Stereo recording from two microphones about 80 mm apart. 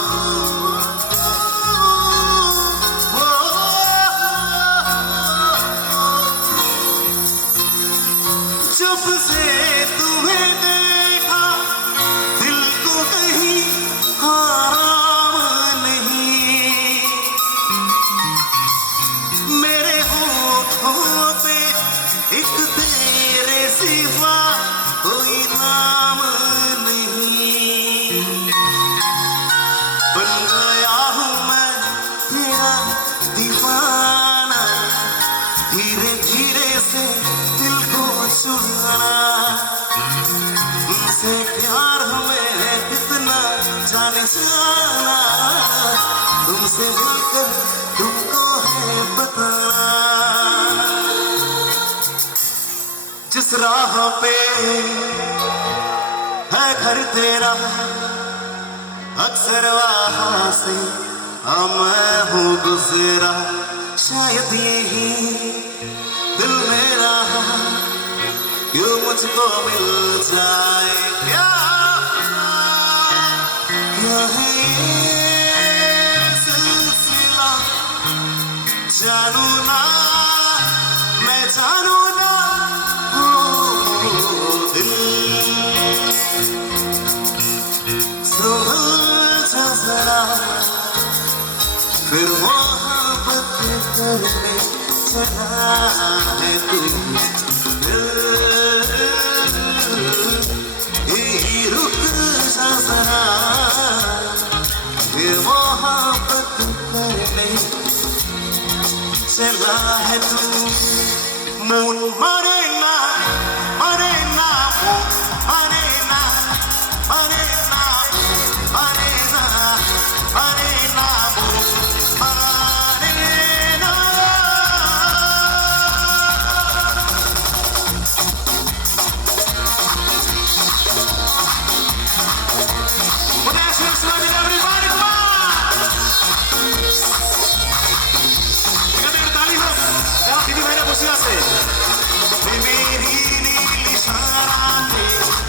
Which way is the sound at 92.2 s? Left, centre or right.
Centre.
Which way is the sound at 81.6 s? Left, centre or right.
Centre.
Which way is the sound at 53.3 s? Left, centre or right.
Left.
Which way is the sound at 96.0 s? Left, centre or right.
Left.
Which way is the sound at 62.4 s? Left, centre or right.
Left.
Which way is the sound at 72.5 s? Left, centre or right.
Left.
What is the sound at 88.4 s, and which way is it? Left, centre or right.
Music, centre.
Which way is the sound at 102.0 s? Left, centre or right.
Centre.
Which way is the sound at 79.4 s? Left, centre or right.
Centre.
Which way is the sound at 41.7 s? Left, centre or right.
Centre.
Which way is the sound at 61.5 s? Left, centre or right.
Centre.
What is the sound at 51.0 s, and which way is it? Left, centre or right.
Music, right.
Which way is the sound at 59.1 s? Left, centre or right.
Centre.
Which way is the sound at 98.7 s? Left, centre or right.
Centre.